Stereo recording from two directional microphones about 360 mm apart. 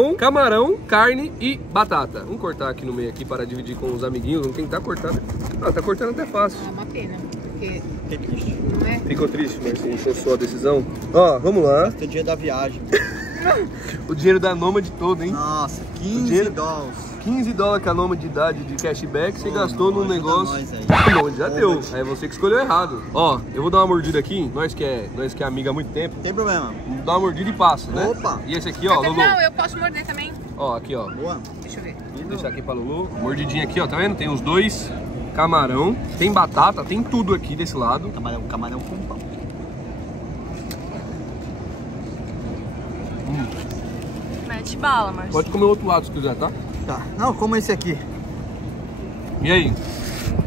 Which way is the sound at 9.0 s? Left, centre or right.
Centre.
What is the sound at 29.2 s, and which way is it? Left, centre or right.
Speech, right.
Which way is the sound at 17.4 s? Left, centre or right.
Centre.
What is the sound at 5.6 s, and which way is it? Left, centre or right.
A woman's voice, centre.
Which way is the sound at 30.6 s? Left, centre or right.
Centre.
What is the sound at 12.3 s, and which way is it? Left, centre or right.
Speech, centre.